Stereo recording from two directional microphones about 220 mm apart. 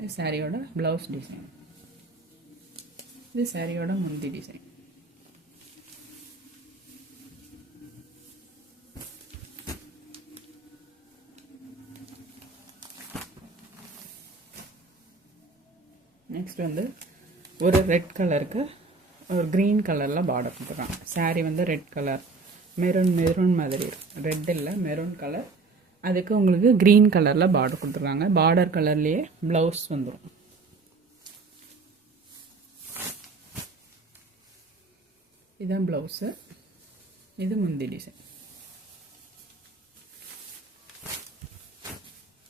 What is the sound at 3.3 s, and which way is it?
Speech, 50° right (ahead or behind).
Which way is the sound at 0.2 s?
50° right (ahead or behind).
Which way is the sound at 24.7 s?
40° right (ahead or behind).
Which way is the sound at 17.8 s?
35° right (ahead or behind).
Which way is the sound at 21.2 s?
40° right (ahead or behind).